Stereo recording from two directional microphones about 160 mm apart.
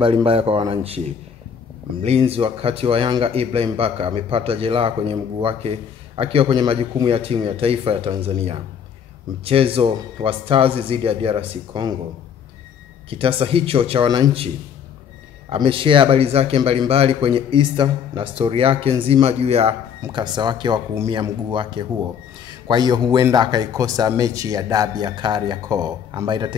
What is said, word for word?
Habari mbaya kwa wananchi. Mlinzi wakati wa Yanga Ibrahim Baka amepata jeraha kwenye mguu wake akiwa kwenye majukumu ya timu ya taifa ya Tanzania. Mchezo wa Stars dhidi ya D R C Congo. Kitasa hicho cha wananchi ameshare habari zake mbalimbali kwenye Insta na story yake nzima juu ya mkasa wake wa kuumia mguu wake huo. Kwa hiyo huenda akaikosa mechi ya dabi ya Kariakoo ambayo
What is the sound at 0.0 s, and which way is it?
Speech, 35° right (ahead or behind).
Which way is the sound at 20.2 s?
25° right (ahead or behind).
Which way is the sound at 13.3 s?
35° right (ahead or behind).